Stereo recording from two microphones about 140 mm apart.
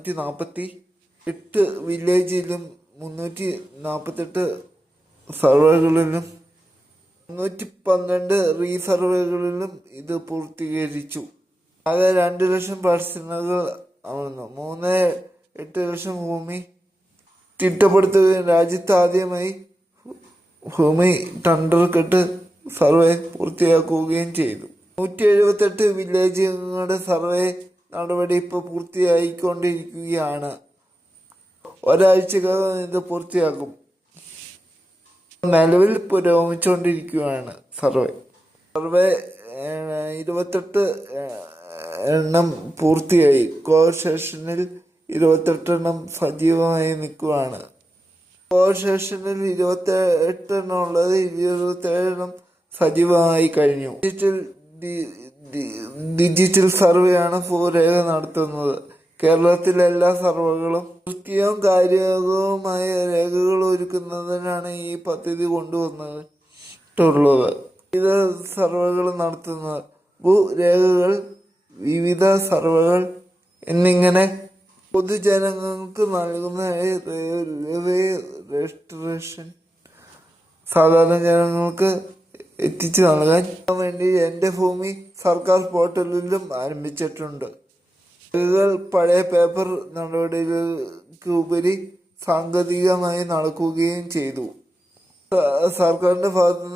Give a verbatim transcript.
നൂറ്റി നാൽപ്പത്തി എട്ട് വില്ലേജിലും മുന്നൂറ്റി നാൽപ്പത്തെട്ട് സർവേകളിലും മുന്നൂറ്റി പന്ത്രണ്ട് റീസർവേകളിലും ഇത് പൂർത്തീകരിച്ചു. ആകെ രണ്ട് ലക്ഷം പാഴ്സലുകൾ ആവുന്നു. മൂന്ന് എട്ട് ലക്ഷം ഭൂമി തിട്ടപ്പെടുത്തുകയും രാജ്യത്ത് ആദ്യമായി ഭൂമി ടണ്ടർ കെട്ട് സർവേ പൂർത്തിയാക്കുകയും ചെയ്തു. നൂറ്റി എഴുപത്തെട്ട് വില്ലേജുകളുടെ സർവേ നടപടി ഇപ്പോൾ പൂർത്തിയായിക്കൊണ്ടിരിക്കുകയാണ്. ഒരാഴ്ചക്കകം ഇത് പൂർത്തിയാക്കും. നിലവിൽ പുരോഗമിച്ചുകൊണ്ടിരിക്കുകയാണ് സർവേ. സർവേ ഇരുപത്തെട്ട് എണ്ണം പൂർത്തിയായി. കോ സ്റ്റേഷനിൽ ഇരുപത്തെട്ടെണ്ണം സജീവമായി നിൽക്കുകയാണ്. കോ സ്റ്റേഷനിൽ ഇരുപത്തി എട്ടെണ്ണം ഉള്ളത് ഇരുപത്തേഴെണ്ണം സജീവമായി കഴിഞ്ഞു. ഡിജിറ്റൽ ഡിജിറ്റൽ സർവേയാണ് ഭൂരേഖ നടത്തുന്നത്. കേരളത്തിലെ എല്ലാ സർവേകളും കൃത്യവും കാര്യവുമായ രേഖകൾ ഒരുക്കുന്നതിനാണ് ഈ പദ്ധതി കൊണ്ടുവന്നിട്ടുള്ളത്. വിവിധ സർവേകൾ നടത്തുന്നത് ഭൂരേഖകൾ, വിവിധ സർവേകൾ എന്നിങ്ങനെ പൊതുജനങ്ങൾക്ക് നൽകുന്ന റെയിൽവേ രജിസ്ട്രേഷൻ സാധാരണ ജനങ്ങൾക്ക് എത്തിച്ചു നൽകാൻ വേണ്ടി എൻ്റെ ഭൂമി സർക്കാർ പോർട്ടലിലും ആരംഭിച്ചിട്ടുണ്ട്. രേഖകൾ പഴയ പേപ്പർ നടപടികൾക്ക് ഉപരി സാങ്കേതികമായി നടക്കുകയും ചെയ്തു. സർക്കാരിന്റെ ഭാഗത്ത്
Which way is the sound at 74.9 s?
15° right (ahead or behind).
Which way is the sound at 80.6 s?
15° right (ahead or behind).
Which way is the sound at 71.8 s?
20° right (ahead or behind).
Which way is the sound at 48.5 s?
15° right (ahead or behind).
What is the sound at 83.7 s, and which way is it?
Speech, 20° right (ahead or behind).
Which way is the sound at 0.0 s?
15° right (ahead or behind).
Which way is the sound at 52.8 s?
15° right (ahead or behind).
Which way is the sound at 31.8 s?
15° right (ahead or behind).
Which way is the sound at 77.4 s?
25° right (ahead or behind).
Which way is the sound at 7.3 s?
15° right (ahead or behind).